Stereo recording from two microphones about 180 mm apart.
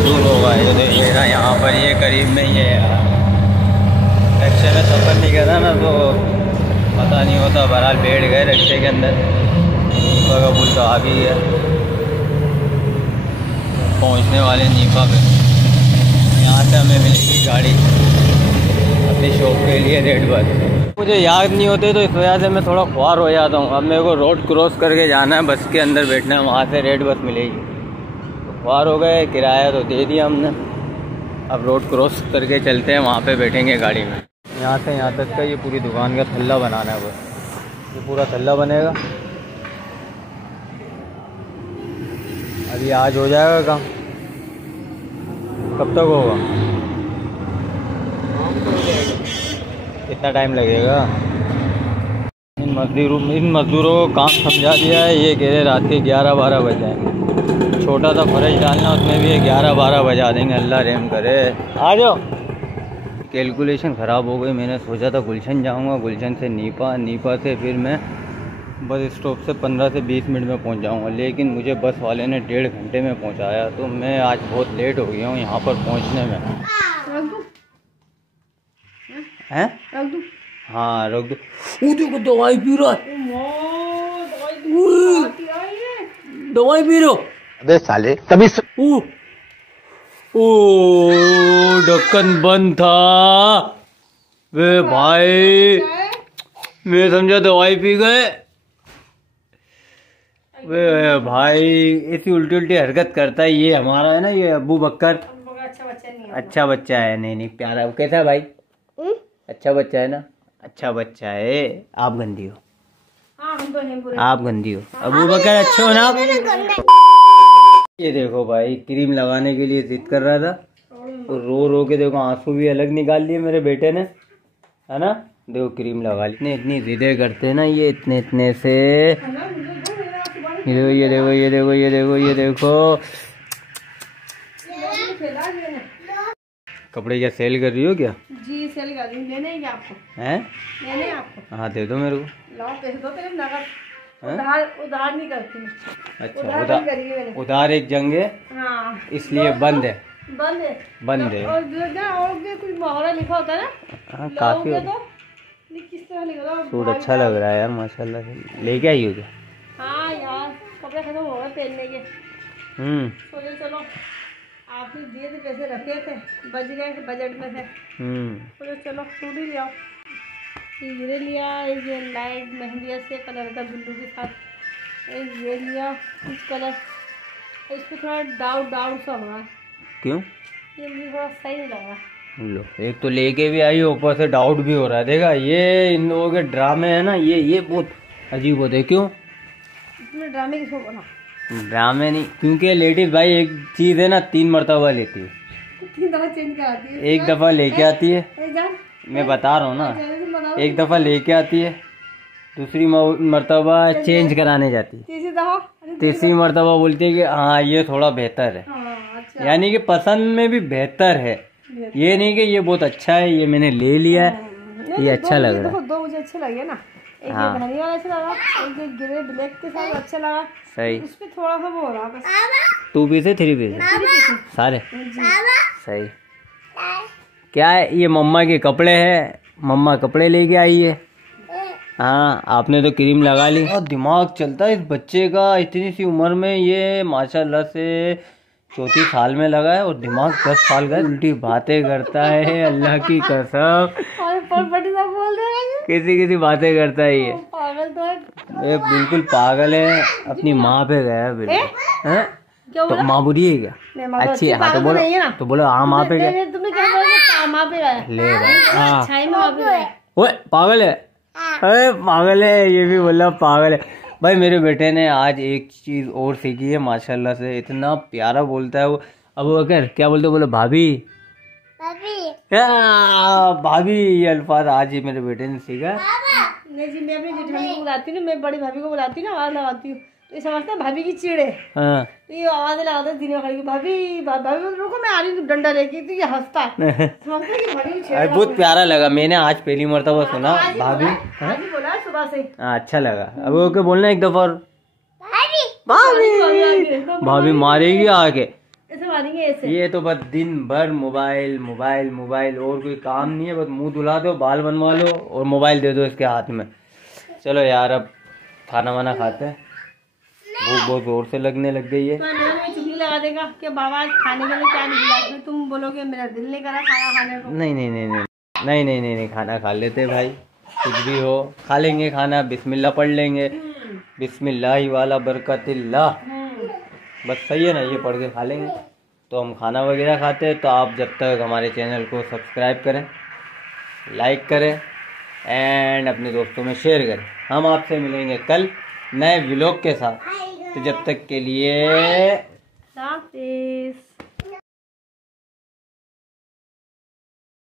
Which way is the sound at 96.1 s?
10° left (ahead or behind).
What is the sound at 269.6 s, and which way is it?
A child's voice, 55° left (ahead or behind).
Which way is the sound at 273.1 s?
20° left (ahead or behind).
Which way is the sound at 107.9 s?
20° right (ahead or behind).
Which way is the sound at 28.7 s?
10° right (ahead or behind).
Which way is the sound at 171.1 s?
35° left (ahead or behind).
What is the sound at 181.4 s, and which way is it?
Speech, 5° right (ahead or behind).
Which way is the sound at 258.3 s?
50° left (ahead or behind).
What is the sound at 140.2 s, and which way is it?
A woman's voice, 5° left (ahead or behind).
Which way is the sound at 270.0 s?
35° left (ahead or behind).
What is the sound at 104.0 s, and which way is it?
Speech, 20° left (ahead or behind).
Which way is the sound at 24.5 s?
20° left (ahead or behind).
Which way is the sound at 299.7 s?
5° left (ahead or behind).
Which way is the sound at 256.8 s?
60° left (ahead or behind).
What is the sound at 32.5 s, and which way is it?
Speech, 10° left (ahead or behind).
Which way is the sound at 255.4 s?
20° left (ahead or behind).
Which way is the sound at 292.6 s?
10° left (ahead or behind).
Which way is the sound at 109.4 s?
20° right (ahead or behind).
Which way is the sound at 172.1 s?
5° right (ahead or behind).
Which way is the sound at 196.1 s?
60° right (ahead or behind).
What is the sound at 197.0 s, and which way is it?
Speech, 5° left (ahead or behind).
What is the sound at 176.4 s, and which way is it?
A woman's voice, 20° right (ahead or behind).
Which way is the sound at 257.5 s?
5° right (ahead or behind).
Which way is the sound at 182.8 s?
10° left (ahead or behind).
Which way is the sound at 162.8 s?
10° left (ahead or behind).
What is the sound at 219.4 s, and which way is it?
A child's voice, 20° right (ahead or behind).